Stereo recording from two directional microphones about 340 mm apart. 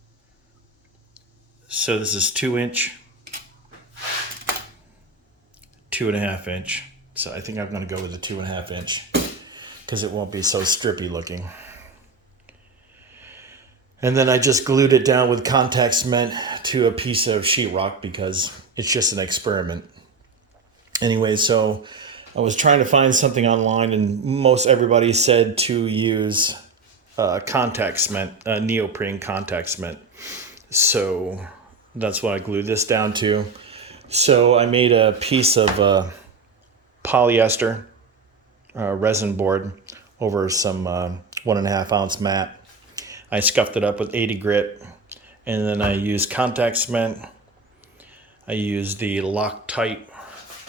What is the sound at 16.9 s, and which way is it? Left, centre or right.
Speech, centre.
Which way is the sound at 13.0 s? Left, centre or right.
Centre.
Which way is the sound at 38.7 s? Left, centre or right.
Centre.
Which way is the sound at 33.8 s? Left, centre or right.
Centre.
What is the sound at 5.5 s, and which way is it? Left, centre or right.
Speech, centre.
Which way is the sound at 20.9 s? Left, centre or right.
Centre.